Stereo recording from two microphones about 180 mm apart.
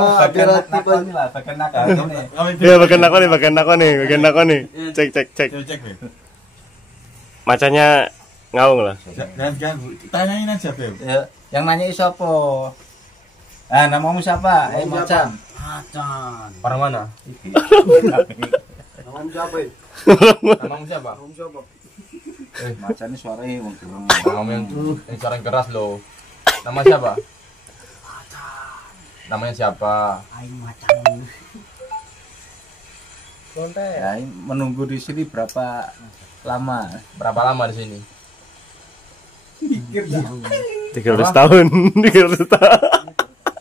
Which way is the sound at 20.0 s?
Centre (ahead or behind).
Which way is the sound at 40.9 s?
10° left (ahead or behind).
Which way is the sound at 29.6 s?
30° left (ahead or behind).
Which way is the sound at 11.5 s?
30° left (ahead or behind).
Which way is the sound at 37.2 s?
25° left (ahead or behind).